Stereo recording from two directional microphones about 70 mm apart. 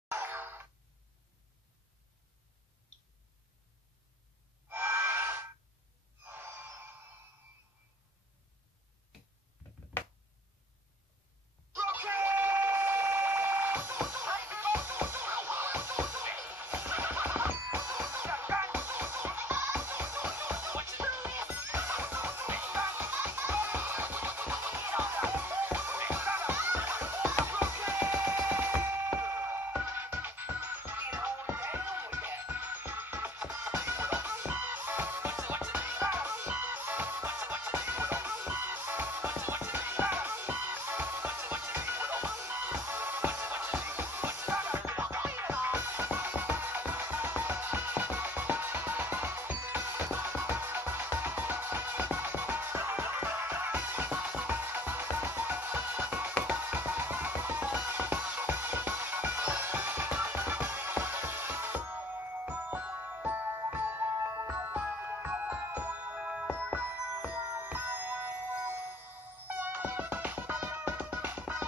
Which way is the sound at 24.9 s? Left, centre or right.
Right.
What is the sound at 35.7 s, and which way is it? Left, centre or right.
Music, right.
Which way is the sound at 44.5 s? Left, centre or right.
Right.